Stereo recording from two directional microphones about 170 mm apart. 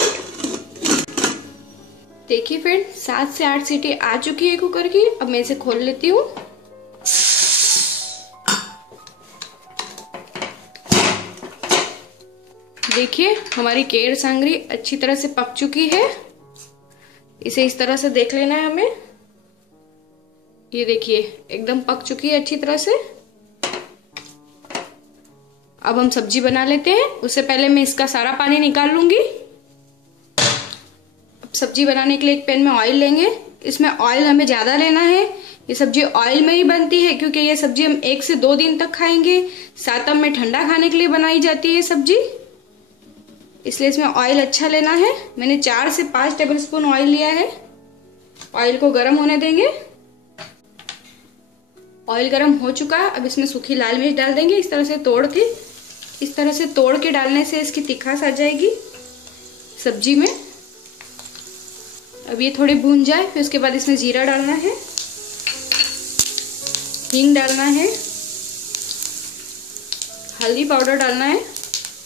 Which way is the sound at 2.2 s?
55° left (ahead or behind).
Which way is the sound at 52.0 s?
55° left (ahead or behind).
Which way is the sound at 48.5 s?
50° left (ahead or behind).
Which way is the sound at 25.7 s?
60° left (ahead or behind).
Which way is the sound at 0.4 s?
Centre (ahead or behind).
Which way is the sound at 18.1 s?
50° left (ahead or behind).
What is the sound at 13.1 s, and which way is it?
A woman's voice, 55° left (ahead or behind).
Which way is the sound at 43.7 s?
50° left (ahead or behind).